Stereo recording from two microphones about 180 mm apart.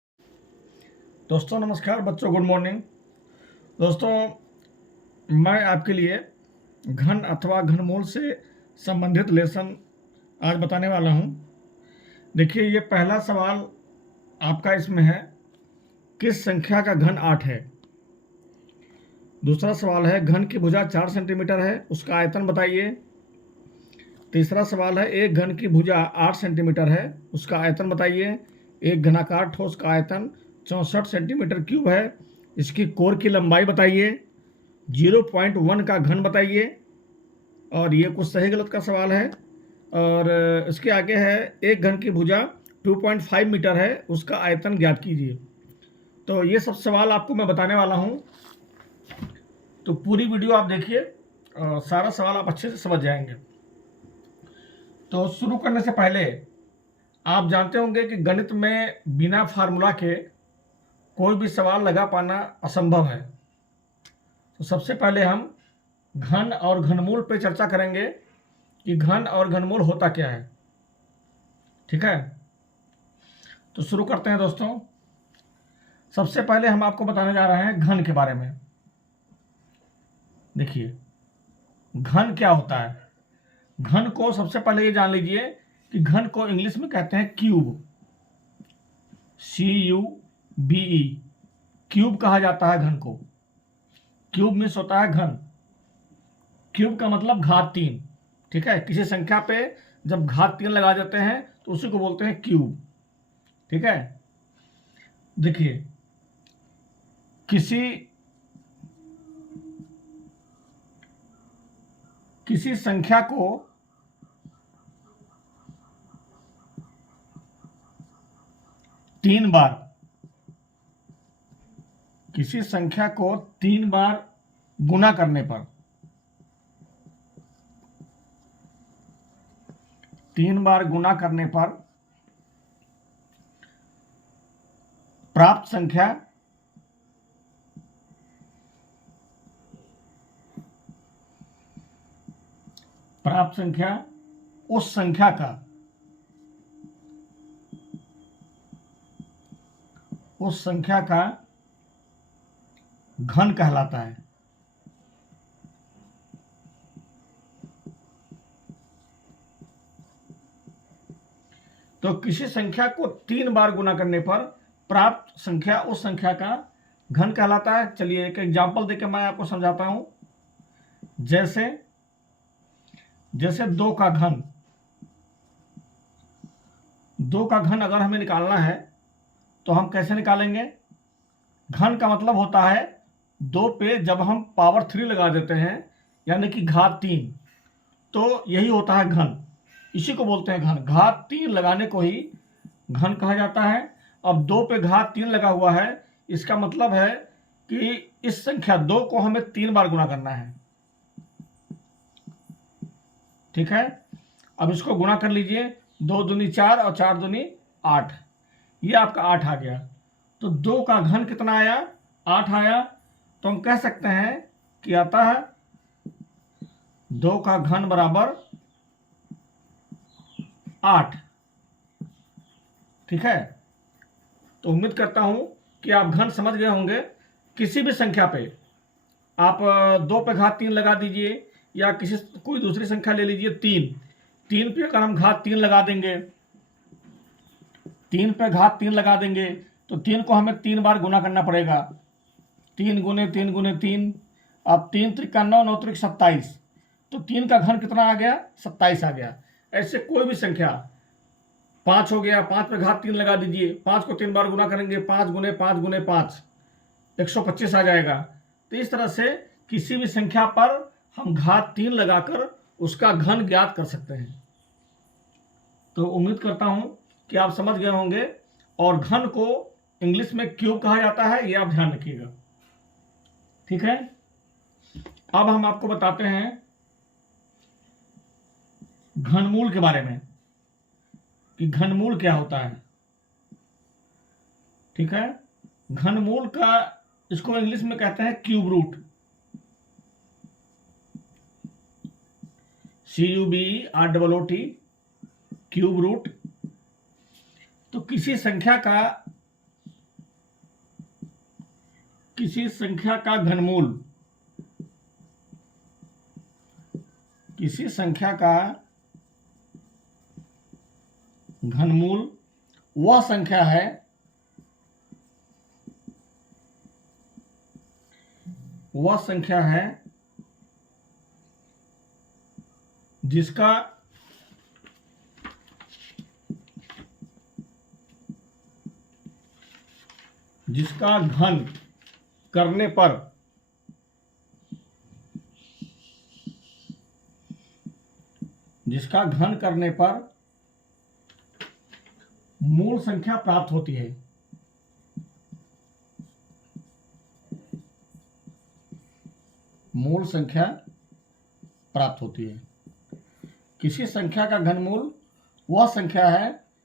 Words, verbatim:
दोस्तों नमस्कार, बच्चों गुड मॉर्निंग। दोस्तों मैं आपके लिए घन अथवा घनमूल से संबंधित लेसन आज बताने वाला हूं। देखिए, ये पहला सवाल आपका इसमें है, किस संख्या का घन आठ है। दूसरा सवाल है, घन की भुजा चार सेंटीमीटर है, उसका आयतन बताइए। तीसरा सवाल है, एक घन की भुजा आठ सेंटीमीटर है, उसका आयतन बताइए। एक घनाकार ठोस का आयतन चौंसठ सेंटीमीटर क्यूब है, इसकी कोर की लंबाई बताइए। जीरो पॉइंट वन का घन बताइए। और ये कुछ सही गलत का सवाल है। और इसके आगे है, एक घन की भुजा टू पॉइंट फाइव मीटर है, उसका आयतन ज्ञात कीजिए। तो ये सब सवाल आपको मैं बताने वाला हूँ, तो पूरी वीडियो आप देखिए, सारा सवाल आप अच्छे से समझ जाएंगे। तो शुरू करने से पहले आप जानते होंगे कि गणित में बिना फार्मूला के कोई भी सवाल लगा पाना असंभव है। तो सबसे पहले हम घन और घनमूल पे चर्चा करेंगे कि घन और घनमूल होता क्या है। ठीक है, तो शुरू करते हैं दोस्तों। सबसे पहले हम आपको बताने जा रहे हैं घन के बारे में। देखिए, घन क्या होता है। घन को सबसे पहले ये जान लीजिए कि घन को इंग्लिश में कहते हैं cube, C you B E, cube कहा जाता है घन को। क्यूब मीन्स होता है घन। क्यूब का मतलब घात तीन। ठीक है, किसी संख्या पे जब घात तीन लगा देते हैं तो उसी को बोलते हैं क्यूब। ठीक है, देखिए, किसी किसी संख्या को तीन बार किसी संख्या को तीन बार गुना करने पर तीन बार गुना करने पर प्राप्त संख्या प्राप्त संख्या उस संख्या का उस संख्या का घन कहलाता है। तो किसी संख्या को तीन बार गुना करने पर प्राप्त संख्या उस संख्या का घन कहलाता है। चलिए एक एग्जांपल देकर मैं आपको समझाता हूं। जैसे जैसे दो का घन दो का घन अगर हमें निकालना है तो हम कैसे निकालेंगे। घन का मतलब होता है दो पे जब हम पावर थ्री लगा देते हैं यानी कि घात तीन, तो यही होता है घन, इसी को बोलते हैं घन। घात तीन लगाने को ही घन कहा जाता है। अब दो पे घात तीन लगा हुआ है, इसका मतलब है कि इस संख्या दो को हमें तीन बार गुणा करना है। ठीक है, अब इसको गुणा कर लीजिए, दो दूनी चार और चार दूनी आठ, ये आपका आठ आ गया। तो दो का घन कितना आया? आठ आया। तो हम कह सकते हैं कि आता है दो का घन बराबर आठ। ठीक है, तो उम्मीद करता हूं कि आप घन समझ गए होंगे। किसी भी संख्या पे आप दो पे घात तीन लगा दीजिए या किसी कोई दूसरी संख्या ले लीजिए, तीन तीन पे अगर हम घात तीन लगा देंगे, तीन पे घात तीन लगा देंगे तो तीन को हमें तीन बार गुना करना पड़ेगा। तीन गुने तीन गुने तीन, अब तीन त्रिका नौ, नौ त्रिक सत्ताईस, तो तीन का घन कितना आ गया? सत्ताईस आ गया। ऐसे कोई भी संख्या, पाँच हो गया, पाँच पे घात तीन लगा दीजिए, पाँच को तीन बार गुना करेंगे, पाँच गुने पाँच गुने पाँच, एक सौ पच्चीस आ जाएगा। तो इस तरह से किसी भी संख्या पर हम घात तीन लगाकर उसका घन ज्ञात कर सकते हैं। तो उम्मीद करता हूं कि आप समझ गए होंगे। और घन को इंग्लिश में क्यूब कहा जाता है, ये आप ध्यान रखिएगा। ठीक है, अब हम आपको बताते हैं घनमूल के बारे में कि घनमूल क्या होता है। ठीक है, घनमूल का इसको इंग्लिश में कहते हैं cube root, C you B are double O T, cube root. तो किसी संख्या का किसी संख्या का घनमूल किसी संख्या का घनमूल वह संख्या है वह संख्या है जिसका जिसका घन करने पर जिसका घन करने पर मूल संख्या प्राप्त होती है। मूल संख्या प्राप्त होती है। किसी संख्या का घनमूल वह संख्या है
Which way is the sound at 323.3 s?
55° left (ahead or behind).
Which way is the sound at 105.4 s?
70° left (ahead or behind).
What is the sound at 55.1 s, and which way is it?
Speech, 65° left (ahead or behind).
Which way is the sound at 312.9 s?
50° left (ahead or behind).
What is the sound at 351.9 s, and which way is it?
Speech, 55° left (ahead or behind).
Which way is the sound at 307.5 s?
50° left (ahead or behind).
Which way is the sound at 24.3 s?
55° left (ahead or behind).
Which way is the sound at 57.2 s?
65° left (ahead or behind).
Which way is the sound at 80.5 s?
60° left (ahead or behind).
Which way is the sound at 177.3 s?
60° left (ahead or behind).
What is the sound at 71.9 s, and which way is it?
Speech, 65° left (ahead or behind).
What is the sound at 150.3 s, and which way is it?
Speech, 60° left (ahead or behind).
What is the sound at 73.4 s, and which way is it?
Speech, 65° left (ahead or behind).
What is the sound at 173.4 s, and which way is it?
Speech, 55° left (ahead or behind).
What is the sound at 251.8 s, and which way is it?
Speech, 60° left (ahead or behind).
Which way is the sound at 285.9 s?
55° left (ahead or behind).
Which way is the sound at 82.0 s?
60° left (ahead or behind).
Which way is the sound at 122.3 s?
60° left (ahead or behind).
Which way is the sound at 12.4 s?
65° left (ahead or behind).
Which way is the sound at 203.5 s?
55° left (ahead or behind).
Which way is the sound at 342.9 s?
65° left (ahead or behind).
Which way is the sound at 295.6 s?
60° left (ahead or behind).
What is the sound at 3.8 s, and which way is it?
Speech, 60° left (ahead or behind).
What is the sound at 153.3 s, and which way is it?
Speech, 55° left (ahead or behind).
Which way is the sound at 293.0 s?
55° left (ahead or behind).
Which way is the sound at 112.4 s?
65° left (ahead or behind).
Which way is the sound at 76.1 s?
65° left (ahead or behind).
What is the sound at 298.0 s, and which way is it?
Speech, 60° left (ahead or behind).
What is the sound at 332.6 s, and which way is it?
Speech, 55° left (ahead or behind).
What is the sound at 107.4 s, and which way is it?
Speech, 60° left (ahead or behind).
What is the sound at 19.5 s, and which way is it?
Speech, 60° left (ahead or behind).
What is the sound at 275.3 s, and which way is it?
Speech, 60° left (ahead or behind).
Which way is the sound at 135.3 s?
55° left (ahead or behind).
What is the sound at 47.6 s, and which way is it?
Speech, 60° left (ahead or behind).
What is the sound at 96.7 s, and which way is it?
Speech, 65° left (ahead or behind).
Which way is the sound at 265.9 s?
60° left (ahead or behind).